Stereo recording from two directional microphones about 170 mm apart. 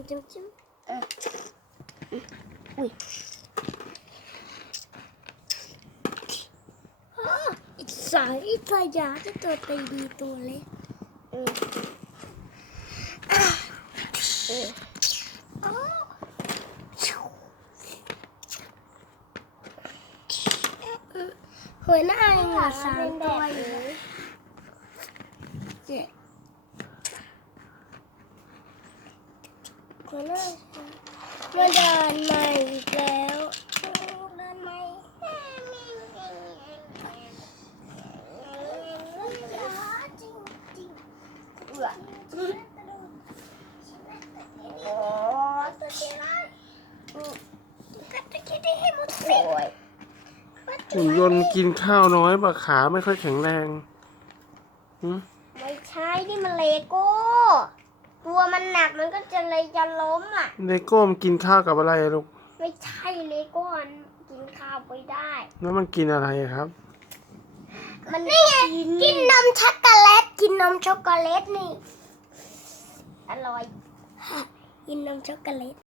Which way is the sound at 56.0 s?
15° right (ahead or behind).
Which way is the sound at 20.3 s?
50° left (ahead or behind).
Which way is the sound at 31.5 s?
45° left (ahead or behind).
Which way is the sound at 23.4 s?
60° left (ahead or behind).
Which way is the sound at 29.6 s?
35° left (ahead or behind).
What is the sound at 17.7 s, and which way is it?
Biting, 60° left (ahead or behind).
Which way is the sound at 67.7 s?
10° right (ahead or behind).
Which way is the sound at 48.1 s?
60° left (ahead or behind).